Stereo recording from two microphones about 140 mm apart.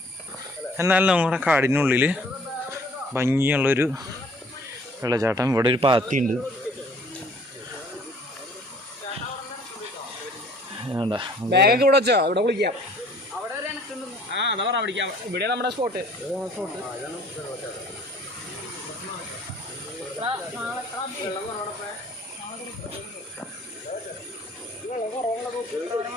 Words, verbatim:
എന്നാലും നമ്മുടെ കാടിനുള്ളിൽ ഭംഗിയുള്ളൊരു വെള്ളച്ചാട്ടം. ഇവിടെ ഒരു പാത്തിയുണ്ട്, ഇവിടെ നമ്മുടെ സ്പോട്ട്.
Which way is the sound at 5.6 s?
35° right (ahead or behind).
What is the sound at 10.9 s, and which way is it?
A man's voice, 35° right (ahead or behind).